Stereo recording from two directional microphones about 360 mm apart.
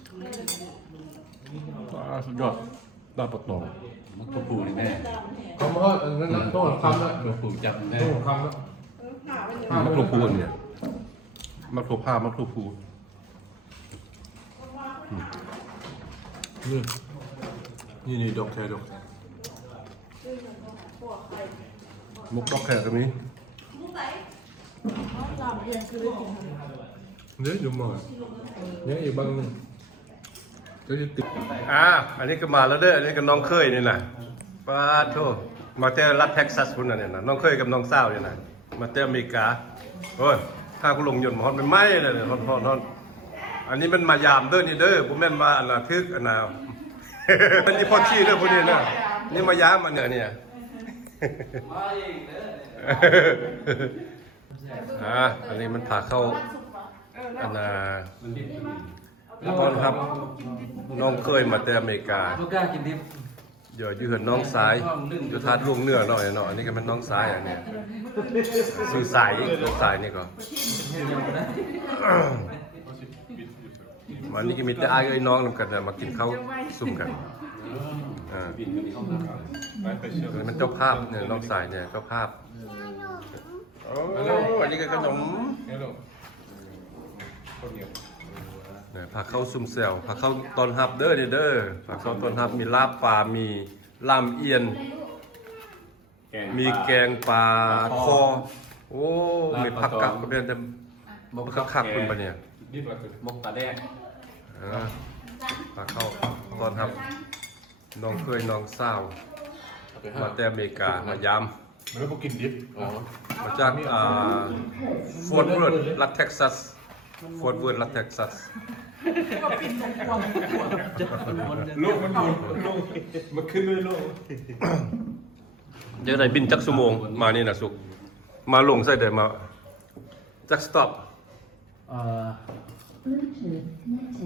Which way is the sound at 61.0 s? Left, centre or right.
Centre.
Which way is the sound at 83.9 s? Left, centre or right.
Centre.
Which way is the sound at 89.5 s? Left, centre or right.
Centre.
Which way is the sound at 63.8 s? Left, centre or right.
Centre.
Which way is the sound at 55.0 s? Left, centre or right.
Centre.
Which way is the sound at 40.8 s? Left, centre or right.
Centre.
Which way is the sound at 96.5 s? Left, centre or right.
Centre.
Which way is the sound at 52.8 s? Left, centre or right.
Centre.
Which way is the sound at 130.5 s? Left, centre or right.
Centre.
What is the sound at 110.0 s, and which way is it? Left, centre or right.
A man's voice, centre.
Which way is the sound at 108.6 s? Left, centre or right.
Centre.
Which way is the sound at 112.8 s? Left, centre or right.
Centre.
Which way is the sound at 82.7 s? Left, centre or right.
Centre.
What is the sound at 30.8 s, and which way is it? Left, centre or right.
A man's voice, centre.